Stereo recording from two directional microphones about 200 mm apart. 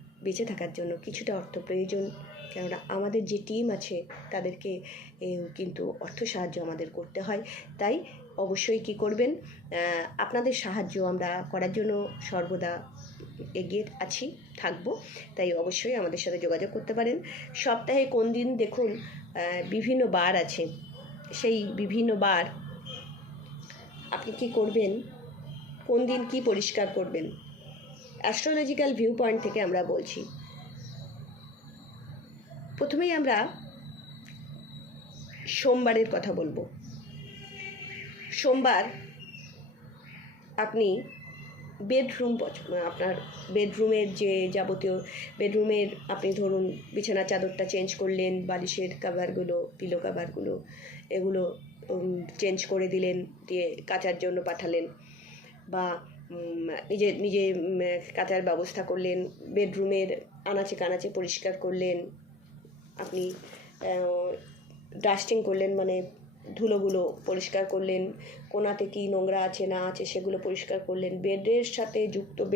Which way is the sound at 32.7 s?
45° left (ahead or behind).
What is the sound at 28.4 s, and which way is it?
A woman's voice, 45° left (ahead or behind).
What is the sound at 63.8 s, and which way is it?
A woman's voice, 45° left (ahead or behind).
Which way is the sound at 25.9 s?
35° left (ahead or behind).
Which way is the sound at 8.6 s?
40° left (ahead or behind).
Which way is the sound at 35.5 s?
45° left (ahead or behind).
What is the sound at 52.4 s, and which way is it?
Speech, 45° left (ahead or behind).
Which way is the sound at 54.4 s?
40° left (ahead or behind).